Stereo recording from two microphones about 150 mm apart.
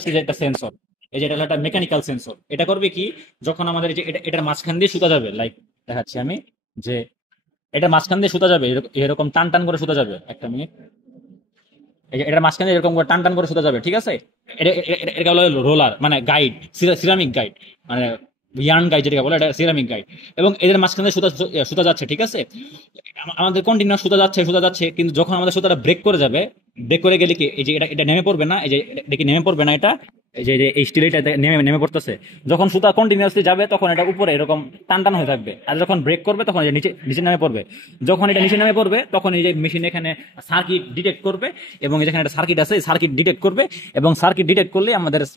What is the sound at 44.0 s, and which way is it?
Speech, 15° left (ahead or behind).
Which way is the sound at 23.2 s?
55° left (ahead or behind).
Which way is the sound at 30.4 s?
15° left (ahead or behind).